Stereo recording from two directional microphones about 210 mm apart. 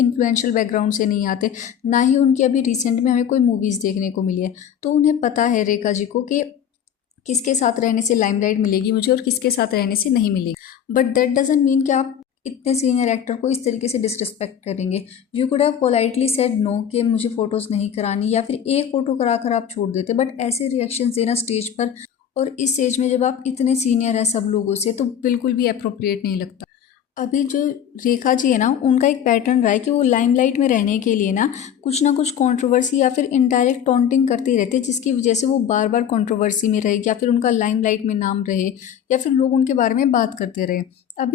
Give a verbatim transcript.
Influential background से नहीं आते, ना ही उनकी अभी रिसेंट में हमें कोई मूवीज़ देखने को मिली है। तो उन्हें पता है रेखा जी को कि किसके साथ रहने से लाइमलाइट मिलेगी मुझे और किसके साथ रहने से नहीं मिलेगी। बट दैट डजंट मीन कि आप इतने सीनियर एक्टर को इस तरीके से डिसरिस्पेक्ट करेंगे। You could have politely said no कि मुझे फ़ोटोज़ नहीं करानी, या फिर एक फ़ोटो करा कर आप छोड़ देते। बट ऐसे रिएक्शंस देना स्टेज पर, और इस स्टेज में जब आप इतने सीनियर हैं सब लोगों से, तो बिल्कुल भी अप्रोप्रिएट नहीं लगता। अभी जो रेखा जी है ना, उनका एक पैटर्न रहा है कि वो लाइमलाइट में रहने के लिए ना कुछ ना कुछ कंट्रोवर्सी या फिर इनडायरेक्ट टॉन्टिंग करती रहती है, जिसकी वजह से वो बार बार कंट्रोवर्सी में रहे, या फिर उनका लाइमलाइट में नाम रहे, या फिर लोग उनके बारे में बात करते रहे। अभी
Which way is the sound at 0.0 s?
35° left (ahead or behind).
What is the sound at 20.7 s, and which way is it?
A woman's voice, 30° left (ahead or behind).